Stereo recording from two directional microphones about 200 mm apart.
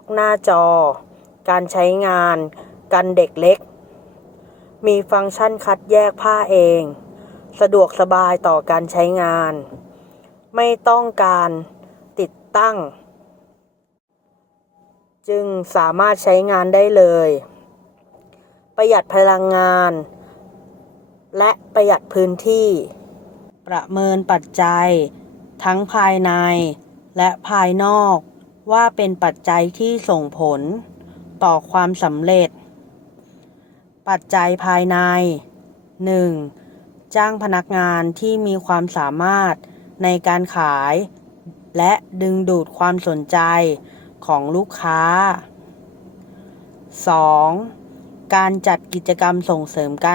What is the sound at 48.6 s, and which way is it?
A woman's voice, 20° left (ahead or behind).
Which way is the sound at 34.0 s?
20° left (ahead or behind).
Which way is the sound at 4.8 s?
10° left (ahead or behind).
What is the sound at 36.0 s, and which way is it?
Speech, 15° left (ahead or behind).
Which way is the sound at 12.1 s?
15° left (ahead or behind).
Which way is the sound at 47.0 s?
25° left (ahead or behind).